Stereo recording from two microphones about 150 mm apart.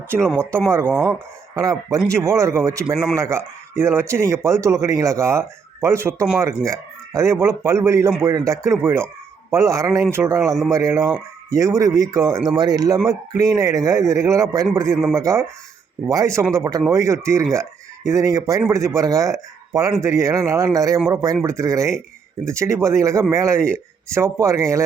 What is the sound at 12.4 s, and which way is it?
Speech, 25° right (ahead or behind).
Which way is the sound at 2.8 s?
5° right (ahead or behind).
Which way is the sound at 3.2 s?
15° right (ahead or behind).